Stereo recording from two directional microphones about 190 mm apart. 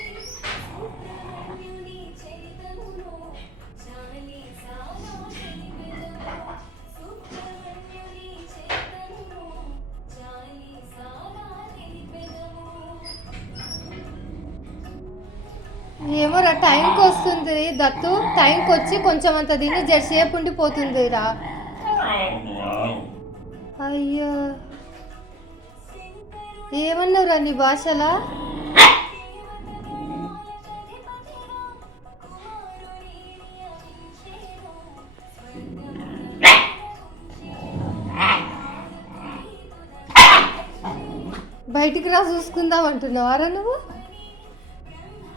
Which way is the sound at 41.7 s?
20° left (ahead or behind).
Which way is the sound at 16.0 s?
25° left (ahead or behind).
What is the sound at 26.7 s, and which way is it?
A woman's voice, 20° left (ahead or behind).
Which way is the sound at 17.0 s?
20° left (ahead or behind).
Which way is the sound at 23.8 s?
20° left (ahead or behind).